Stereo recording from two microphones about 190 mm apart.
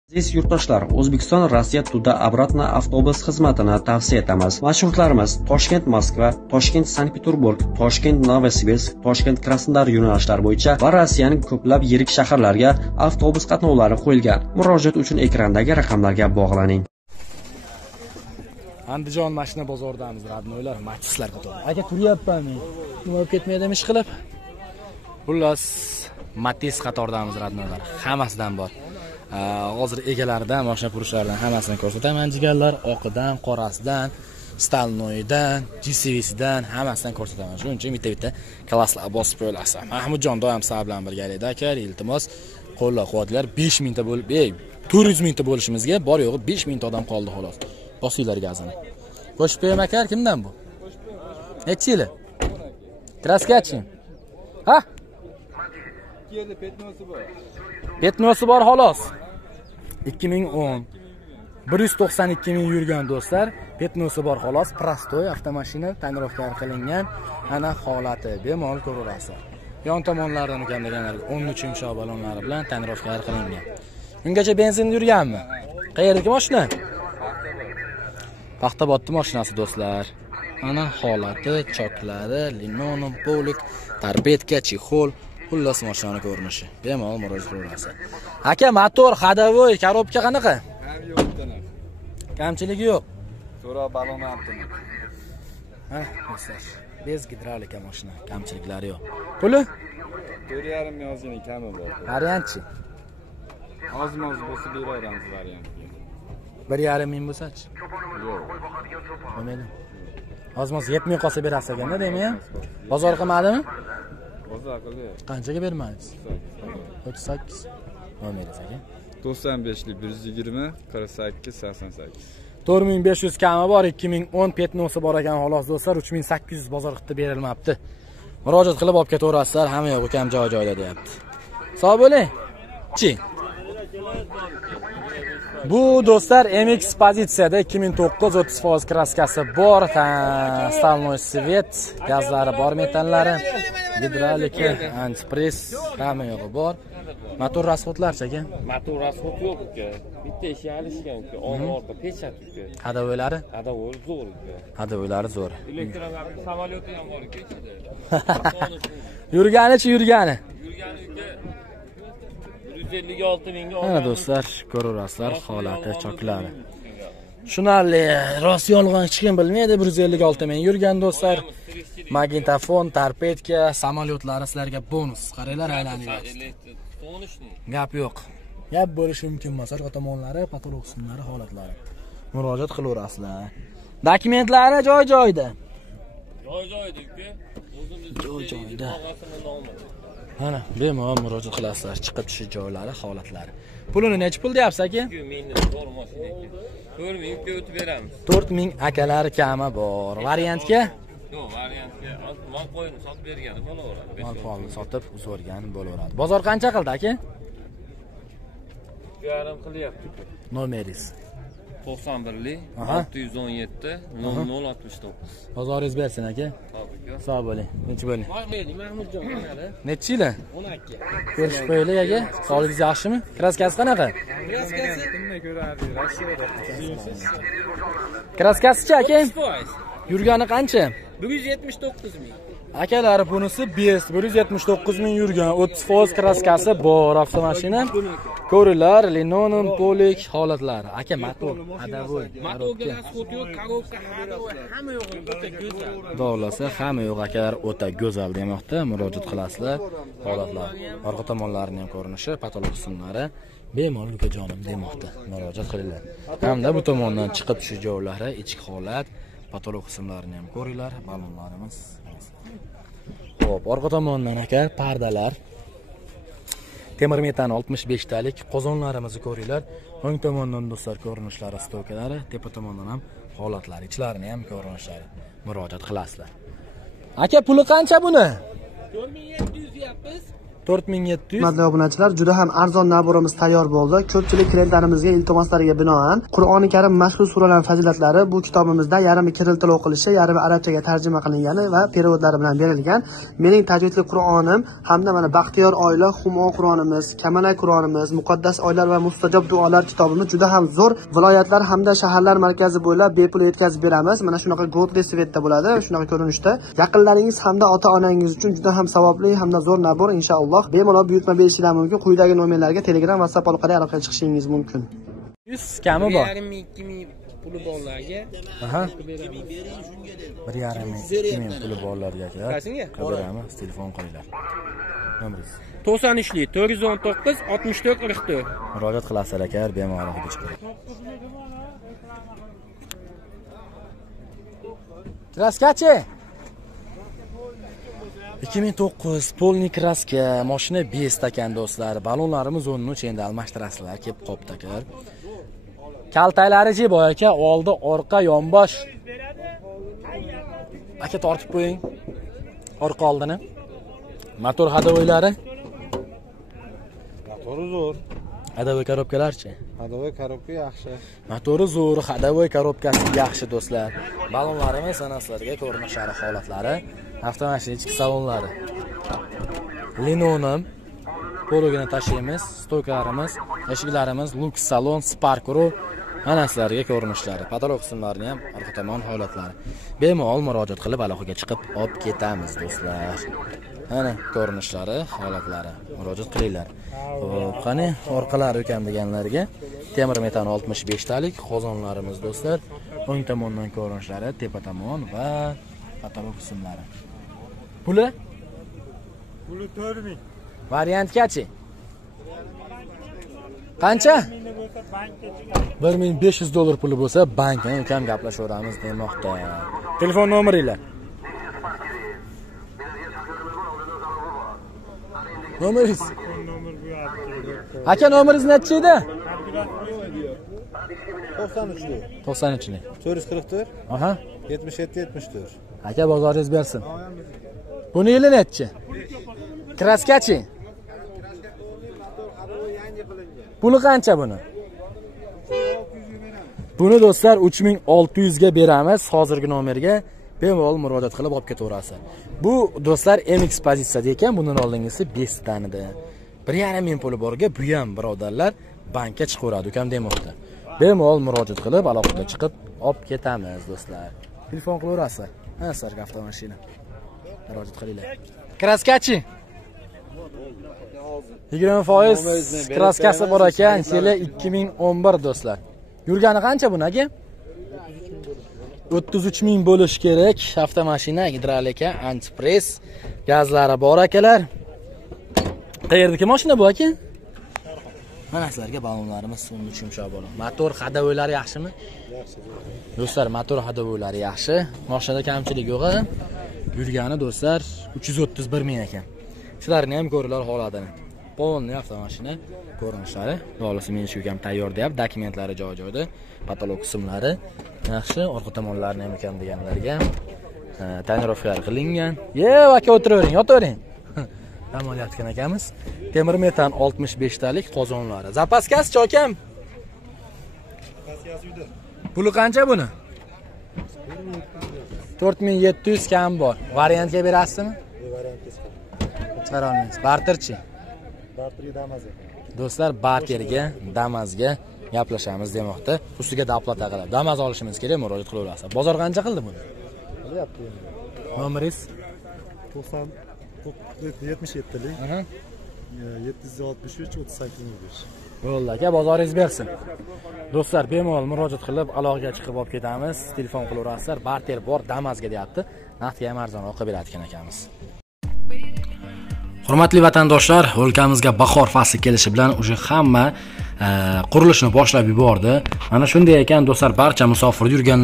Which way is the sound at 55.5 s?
50° left (ahead or behind).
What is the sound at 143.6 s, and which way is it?
A man's voice, 70° right (ahead or behind).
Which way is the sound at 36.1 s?
5° right (ahead or behind).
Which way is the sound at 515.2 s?
20° right (ahead or behind).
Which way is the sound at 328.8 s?
15° left (ahead or behind).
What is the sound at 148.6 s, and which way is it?
Speech, 55° left (ahead or behind).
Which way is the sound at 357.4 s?
50° right (ahead or behind).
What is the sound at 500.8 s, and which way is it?
A man's voice, 5° right (ahead or behind).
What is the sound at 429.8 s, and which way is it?
A man's voice, 15° left (ahead or behind).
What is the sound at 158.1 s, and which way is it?
Speech, 30° right (ahead or behind).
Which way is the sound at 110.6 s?
10° right (ahead or behind).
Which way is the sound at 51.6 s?
15° right (ahead or behind).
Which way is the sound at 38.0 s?
5° right (ahead or behind).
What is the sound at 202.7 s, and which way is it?
A man's voice, 65° right (ahead or behind).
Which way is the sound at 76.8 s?
65° right (ahead or behind).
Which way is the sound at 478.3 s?
10° left (ahead or behind).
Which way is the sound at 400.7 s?
5° left (ahead or behind).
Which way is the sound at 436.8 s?
15° right (ahead or behind).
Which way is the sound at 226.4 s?
35° left (ahead or behind).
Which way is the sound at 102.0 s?
15° right (ahead or behind).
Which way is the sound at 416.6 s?
50° left (ahead or behind).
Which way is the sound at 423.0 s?
50° left (ahead or behind).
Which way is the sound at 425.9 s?
15° right (ahead or behind).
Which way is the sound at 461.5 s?
5° right (ahead or behind).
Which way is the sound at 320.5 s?
15° right (ahead or behind).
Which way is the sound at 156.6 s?
55° right (ahead or behind).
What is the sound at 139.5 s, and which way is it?
A man's voice, 15° right (ahead or behind).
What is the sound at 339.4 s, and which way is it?
Speech, 15° right (ahead or behind).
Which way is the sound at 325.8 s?
45° right (ahead or behind).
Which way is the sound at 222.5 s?
Centre (ahead or behind).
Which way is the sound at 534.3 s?
55° left (ahead or behind).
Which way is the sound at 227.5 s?
60° left (ahead or behind).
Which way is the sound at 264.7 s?
55° right (ahead or behind).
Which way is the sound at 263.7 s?
20° right (ahead or behind).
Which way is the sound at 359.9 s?
60° right (ahead or behind).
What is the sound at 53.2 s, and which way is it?
Speech, 20° right (ahead or behind).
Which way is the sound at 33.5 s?
20° right (ahead or behind).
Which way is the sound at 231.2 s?
70° right (ahead or behind).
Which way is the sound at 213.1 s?
60° left (ahead or behind).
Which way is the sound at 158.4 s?
15° right (ahead or behind).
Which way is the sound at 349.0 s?
60° right (ahead or behind).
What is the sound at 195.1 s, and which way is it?
A man's voice, 70° right (ahead or behind).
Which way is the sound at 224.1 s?
50° left (ahead or behind).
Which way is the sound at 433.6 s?
15° right (ahead or behind).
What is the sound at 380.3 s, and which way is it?
Speech, 15° right (ahead or behind).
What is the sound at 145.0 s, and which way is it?
Speech, 5° right (ahead or behind).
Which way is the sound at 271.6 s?
15° left (ahead or behind).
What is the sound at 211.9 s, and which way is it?
A man's voice, 50° left (ahead or behind).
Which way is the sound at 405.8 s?
30° right (ahead or behind).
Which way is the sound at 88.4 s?
15° right (ahead or behind).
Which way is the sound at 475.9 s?
10° right (ahead or behind).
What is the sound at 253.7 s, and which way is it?
Speech, 40° right (ahead or behind).